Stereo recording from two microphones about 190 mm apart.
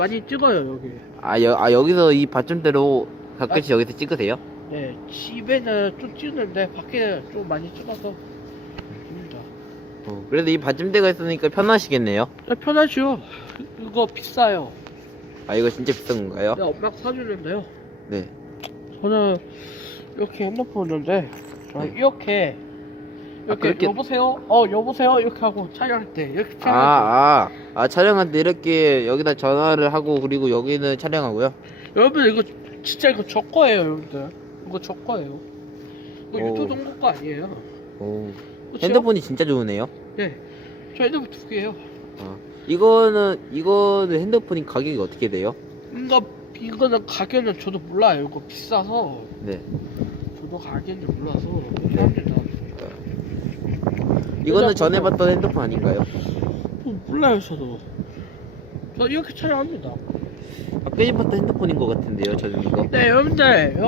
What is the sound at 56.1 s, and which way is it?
Speech, 30° left (ahead or behind).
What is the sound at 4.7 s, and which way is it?
Speech, 40° left (ahead or behind).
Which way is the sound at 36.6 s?
55° left (ahead or behind).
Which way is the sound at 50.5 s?
55° left (ahead or behind).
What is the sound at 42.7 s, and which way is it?
Speech, 25° right (ahead or behind).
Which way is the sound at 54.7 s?
20° right (ahead or behind).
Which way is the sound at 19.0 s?
50° left (ahead or behind).